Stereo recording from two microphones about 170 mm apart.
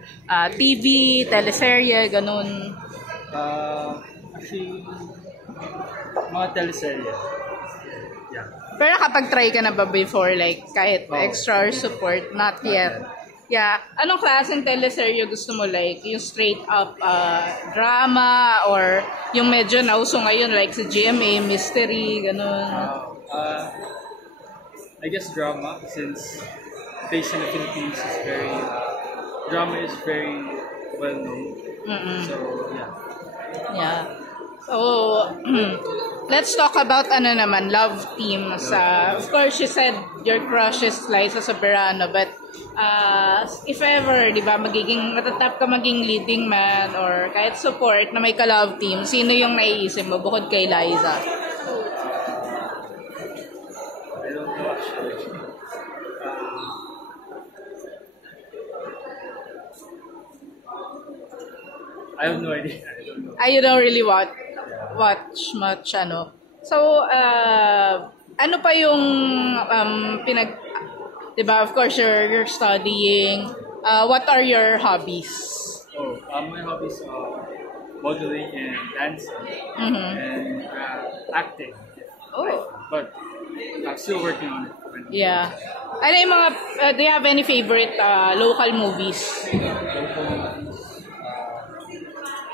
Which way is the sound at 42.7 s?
40° left (ahead or behind).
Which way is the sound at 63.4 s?
25° left (ahead or behind).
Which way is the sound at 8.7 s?
25° left (ahead or behind).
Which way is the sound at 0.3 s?
10° left (ahead or behind).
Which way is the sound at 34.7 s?
35° left (ahead or behind).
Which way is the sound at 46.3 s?
40° left (ahead or behind).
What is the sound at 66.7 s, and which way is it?
Speech, 35° left (ahead or behind).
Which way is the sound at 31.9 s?
35° left (ahead or behind).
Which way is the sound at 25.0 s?
Centre (ahead or behind).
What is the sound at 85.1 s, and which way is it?
Speech, 25° left (ahead or behind).